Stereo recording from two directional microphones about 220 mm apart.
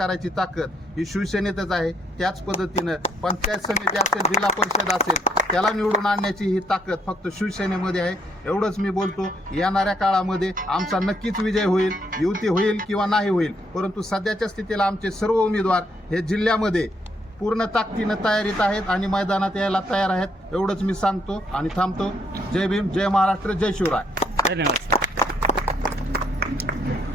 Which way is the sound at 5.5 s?
Centre (ahead or behind).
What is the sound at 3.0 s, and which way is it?
Speech, 25° left (ahead or behind).